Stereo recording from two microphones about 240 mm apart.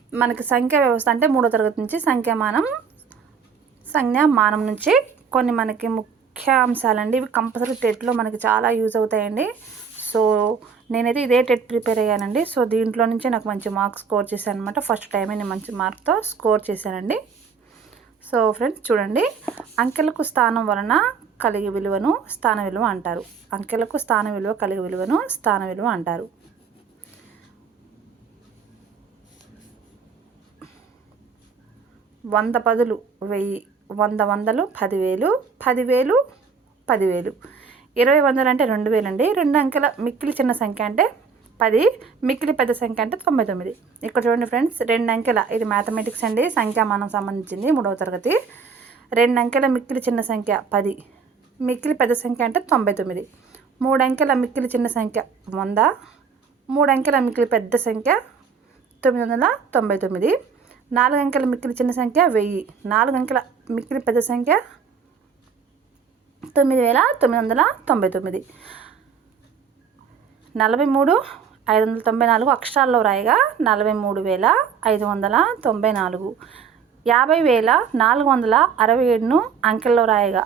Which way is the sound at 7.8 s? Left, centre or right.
Right.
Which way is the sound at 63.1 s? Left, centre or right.
Centre.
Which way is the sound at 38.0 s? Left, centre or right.
Centre.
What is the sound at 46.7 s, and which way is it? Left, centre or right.
A woman's voice, centre.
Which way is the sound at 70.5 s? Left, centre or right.
Centre.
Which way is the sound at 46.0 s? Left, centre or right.
Centre.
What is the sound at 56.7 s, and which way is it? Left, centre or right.
A woman's voice, centre.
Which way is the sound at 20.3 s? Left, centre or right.
Centre.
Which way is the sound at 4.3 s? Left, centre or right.
Centre.